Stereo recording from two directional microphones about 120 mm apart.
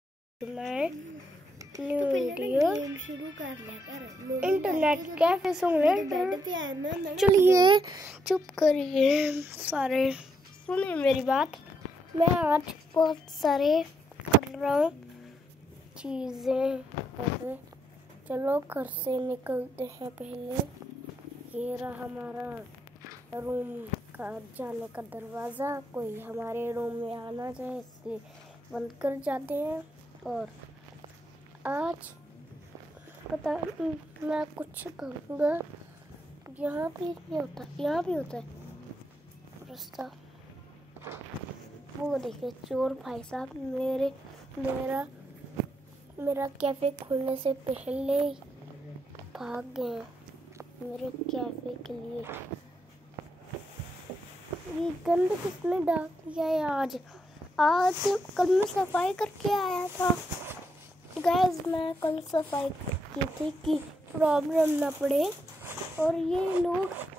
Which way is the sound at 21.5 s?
15° right (ahead or behind).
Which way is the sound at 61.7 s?
40° left (ahead or behind).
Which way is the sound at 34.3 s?
5° right (ahead or behind).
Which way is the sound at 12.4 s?
15° right (ahead or behind).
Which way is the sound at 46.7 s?
55° right (ahead or behind).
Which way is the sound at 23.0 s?
20° right (ahead or behind).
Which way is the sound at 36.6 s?
10° right (ahead or behind).